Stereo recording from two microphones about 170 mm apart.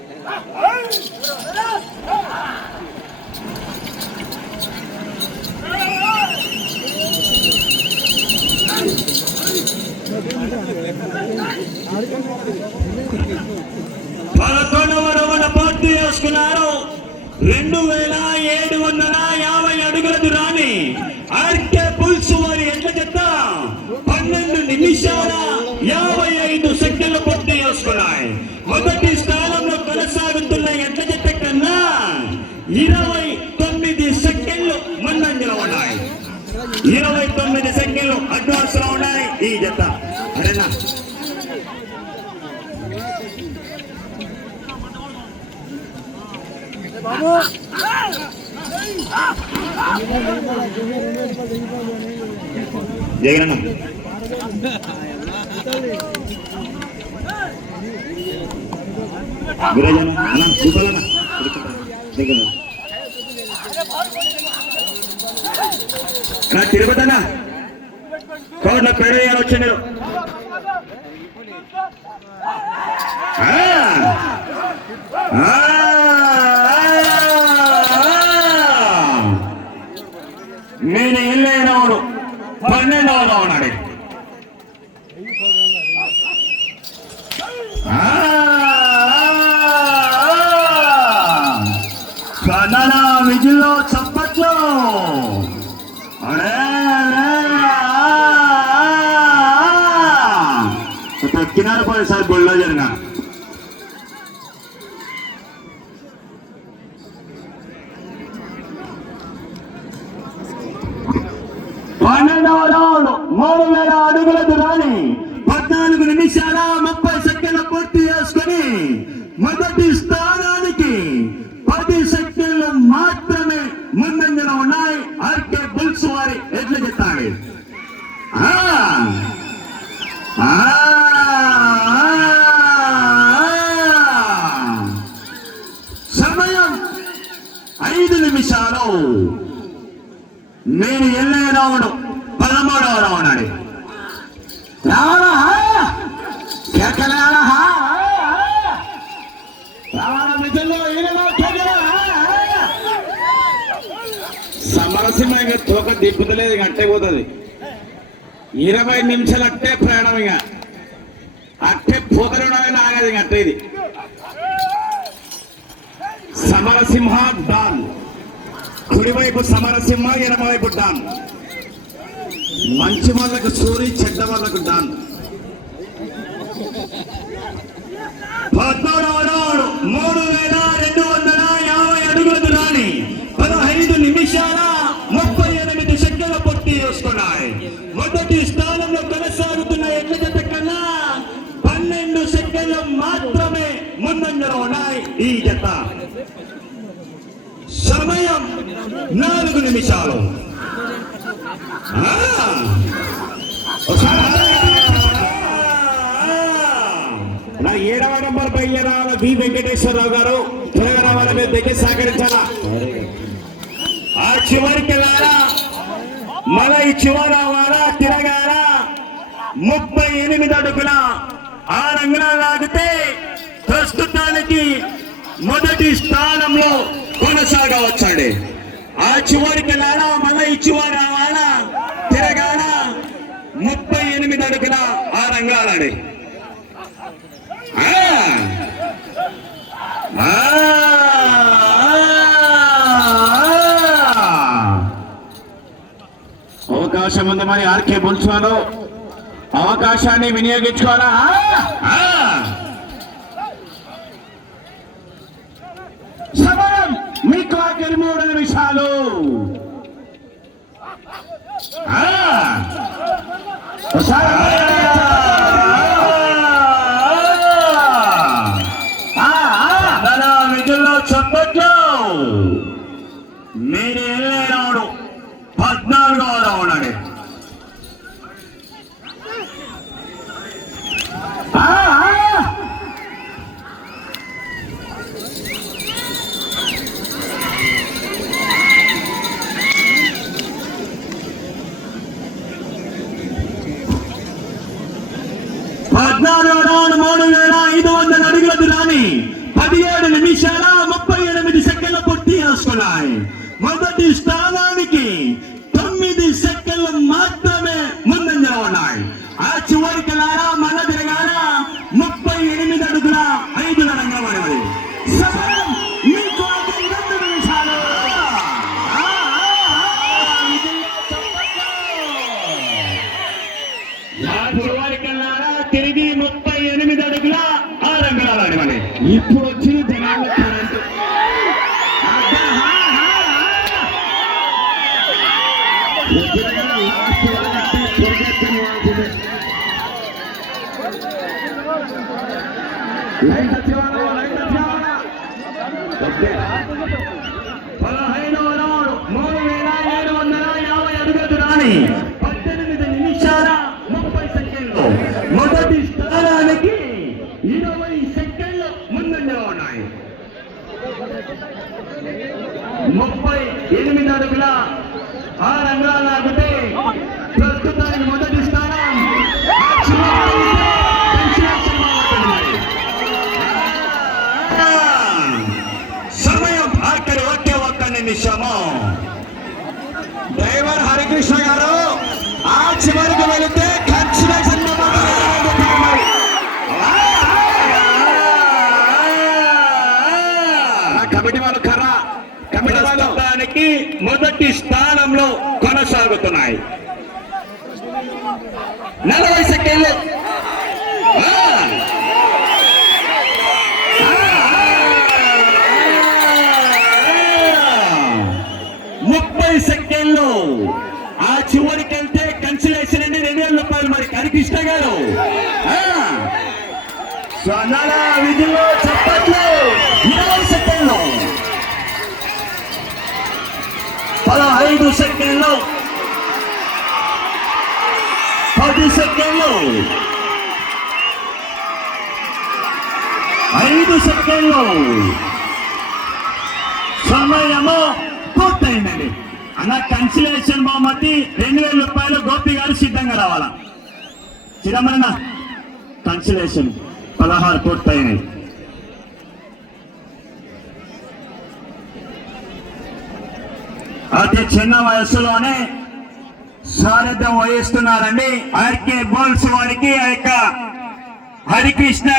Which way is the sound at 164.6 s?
10° right (ahead or behind).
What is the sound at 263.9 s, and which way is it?
Speech, 20° right (ahead or behind).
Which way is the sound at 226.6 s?
75° right (ahead or behind).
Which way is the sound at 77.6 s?
35° right (ahead or behind).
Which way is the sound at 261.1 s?
5° right (ahead or behind).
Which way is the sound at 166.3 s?
70° right (ahead or behind).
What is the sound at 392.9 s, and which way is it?
A man's voice, 80° right.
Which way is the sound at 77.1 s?
70° right (ahead or behind).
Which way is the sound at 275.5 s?
20° right (ahead or behind).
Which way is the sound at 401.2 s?
90° right.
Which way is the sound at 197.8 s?
40° right (ahead or behind).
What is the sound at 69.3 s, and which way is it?
A man's voice, 90° right.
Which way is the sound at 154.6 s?
85° right.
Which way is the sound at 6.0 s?
Centre (ahead or behind).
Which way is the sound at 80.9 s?
35° right (ahead or behind).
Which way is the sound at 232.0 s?
90° right.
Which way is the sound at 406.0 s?
30° right (ahead or behind).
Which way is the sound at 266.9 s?
35° right (ahead or behind).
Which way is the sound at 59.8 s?
55° right (ahead or behind).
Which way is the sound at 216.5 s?
55° right (ahead or behind).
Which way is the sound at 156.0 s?
65° right (ahead or behind).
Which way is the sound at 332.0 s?
80° right.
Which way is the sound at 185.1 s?
40° right (ahead or behind).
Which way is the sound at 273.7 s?
10° left (ahead or behind).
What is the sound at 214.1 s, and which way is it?
A man's voice, 55° right (ahead or behind).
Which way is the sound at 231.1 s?
90° right.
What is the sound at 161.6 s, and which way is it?
A man's voice, 80° right.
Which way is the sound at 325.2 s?
60° right (ahead or behind).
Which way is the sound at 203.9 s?
50° right (ahead or behind).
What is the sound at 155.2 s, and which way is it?
A man's voice, 85° right.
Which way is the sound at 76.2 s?
55° right (ahead or behind).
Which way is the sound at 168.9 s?
55° right (ahead or behind).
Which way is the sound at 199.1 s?
40° right (ahead or behind).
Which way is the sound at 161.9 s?
85° right.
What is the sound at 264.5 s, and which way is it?
Run, 20° right (ahead or behind).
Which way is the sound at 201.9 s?
45° right (ahead or behind).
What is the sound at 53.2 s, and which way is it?
A man's voice, 55° right (ahead or behind).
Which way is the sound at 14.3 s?
45° right (ahead or behind).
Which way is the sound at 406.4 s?
50° right (ahead or behind).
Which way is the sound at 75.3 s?
65° right (ahead or behind).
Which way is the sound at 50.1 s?
40° left (ahead or behind).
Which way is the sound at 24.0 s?
45° right (ahead or behind).